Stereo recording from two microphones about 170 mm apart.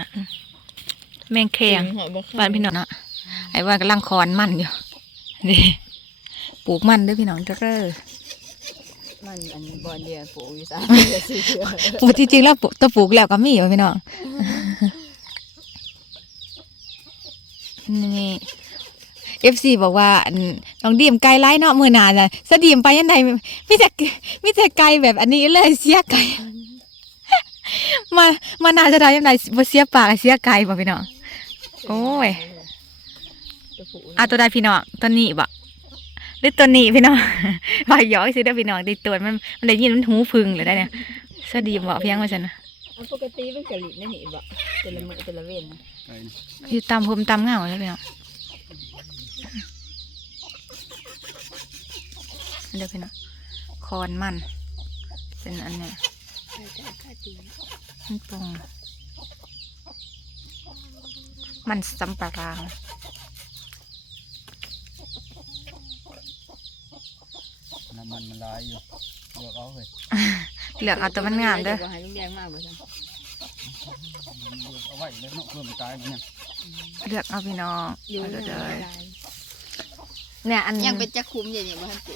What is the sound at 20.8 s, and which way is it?
Speech, 45° left (ahead or behind).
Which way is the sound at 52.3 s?
35° left (ahead or behind).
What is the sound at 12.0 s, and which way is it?
Speech, 45° left (ahead or behind).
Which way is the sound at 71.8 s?
75° left (ahead or behind).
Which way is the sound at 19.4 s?
50° left (ahead or behind).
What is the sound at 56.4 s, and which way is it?
Chicken, centre (ahead or behind).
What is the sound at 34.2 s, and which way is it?
A woman's voice, 20° left (ahead or behind).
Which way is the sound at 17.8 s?
30° left (ahead or behind).